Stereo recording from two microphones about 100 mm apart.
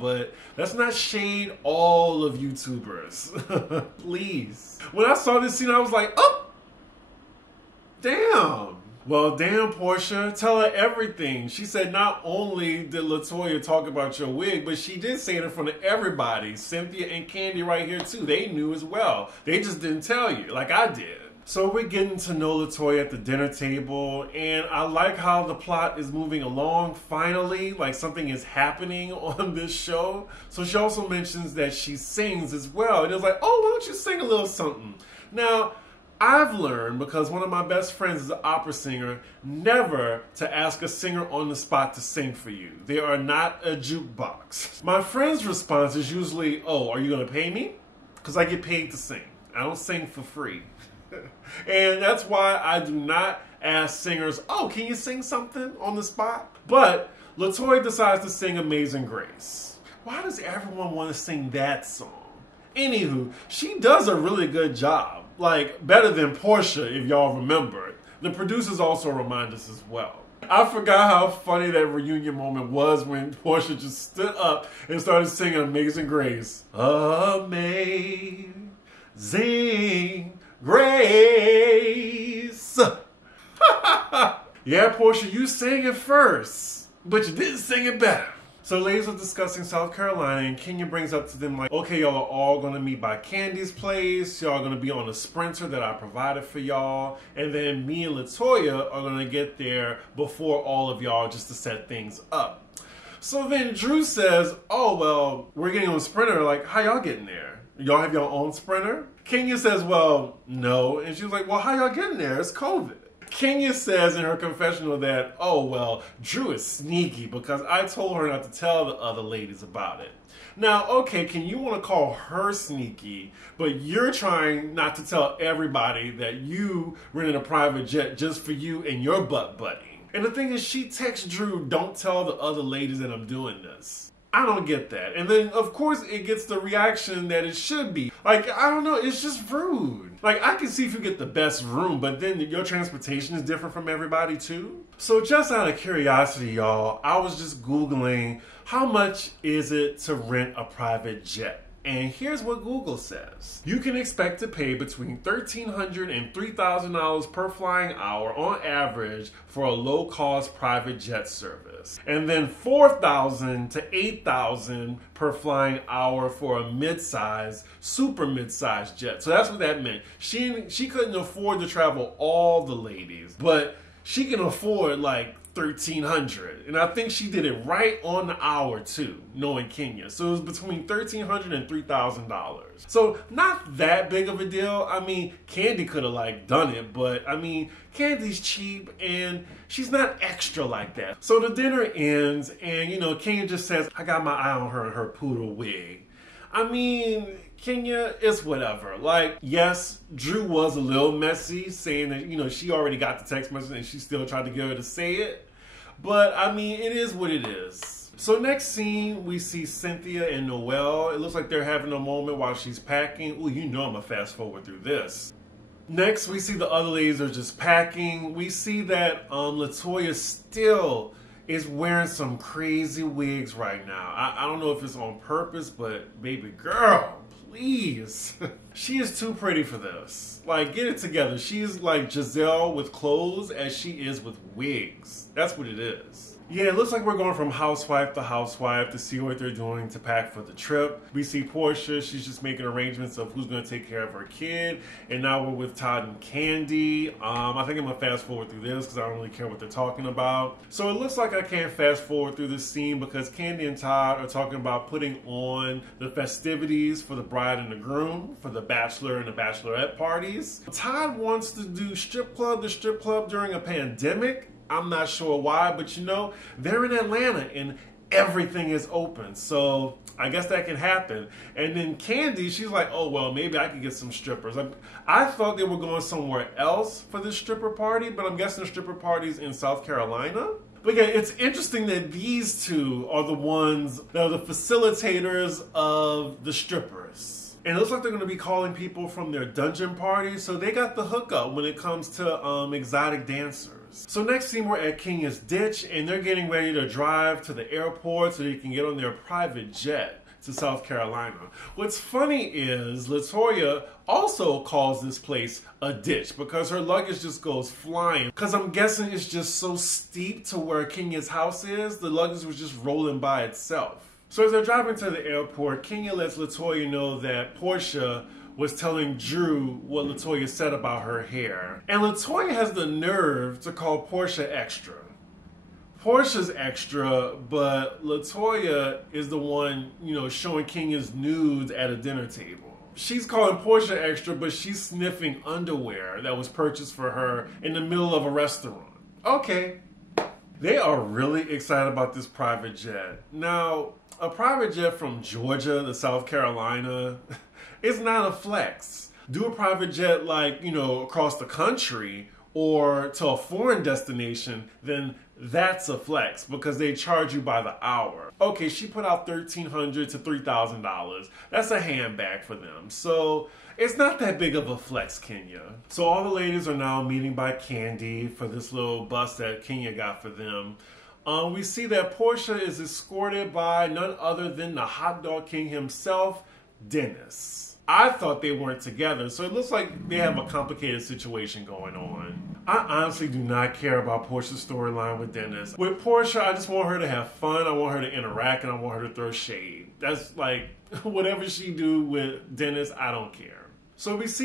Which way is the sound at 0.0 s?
5° right (ahead or behind).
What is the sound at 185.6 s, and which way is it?
Speech, 15° right (ahead or behind).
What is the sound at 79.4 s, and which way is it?
Speech, 15° right (ahead or behind).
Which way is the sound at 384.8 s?
5° right (ahead or behind).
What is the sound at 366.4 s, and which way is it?
Speech, centre (ahead or behind).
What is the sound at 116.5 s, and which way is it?
A man's voice, 10° right (ahead or behind).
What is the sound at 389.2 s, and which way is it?
Mantra, 10° right (ahead or behind).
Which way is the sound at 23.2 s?
10° right (ahead or behind).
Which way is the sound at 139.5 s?
10° left (ahead or behind).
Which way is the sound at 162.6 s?
10° right (ahead or behind).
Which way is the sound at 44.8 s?
10° right (ahead or behind).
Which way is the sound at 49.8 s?
15° right (ahead or behind).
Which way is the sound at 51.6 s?
10° right (ahead or behind).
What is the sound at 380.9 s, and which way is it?
Mantra, 10° right (ahead or behind).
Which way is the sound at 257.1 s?
15° right (ahead or behind).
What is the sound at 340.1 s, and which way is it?
Speech, 15° right (ahead or behind).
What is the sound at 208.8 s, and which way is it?
Speech, 15° right (ahead or behind).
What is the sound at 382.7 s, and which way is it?
Speech, centre (ahead or behind).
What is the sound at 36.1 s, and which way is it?
Mantra, 10° right (ahead or behind).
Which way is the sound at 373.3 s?
10° right (ahead or behind).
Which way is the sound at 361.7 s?
15° right (ahead or behind).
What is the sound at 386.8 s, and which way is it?
Speech, 5° right (ahead or behind).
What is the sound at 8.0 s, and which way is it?
Speech, 10° right (ahead or behind).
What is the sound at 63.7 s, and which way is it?
A man's voice, 15° right (ahead or behind).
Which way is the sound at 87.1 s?
10° right (ahead or behind).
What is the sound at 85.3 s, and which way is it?
Speech, 15° right (ahead or behind).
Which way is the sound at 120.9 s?
15° right (ahead or behind).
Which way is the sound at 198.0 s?
10° right (ahead or behind).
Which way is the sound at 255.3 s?
15° right (ahead or behind).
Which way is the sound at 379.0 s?
10° right (ahead or behind).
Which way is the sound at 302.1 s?
15° right (ahead or behind).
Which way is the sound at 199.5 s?
Centre (ahead or behind).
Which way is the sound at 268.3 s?
20° right (ahead or behind).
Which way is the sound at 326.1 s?
5° right (ahead or behind).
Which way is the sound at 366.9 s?
20° right (ahead or behind).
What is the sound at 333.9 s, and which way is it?
Speech, 15° right (ahead or behind).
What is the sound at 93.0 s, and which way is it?
Speech, 5° right (ahead or behind).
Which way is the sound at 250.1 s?
5° right (ahead or behind).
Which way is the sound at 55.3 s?
15° right (ahead or behind).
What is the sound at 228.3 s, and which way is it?
Speech, 15° right (ahead or behind).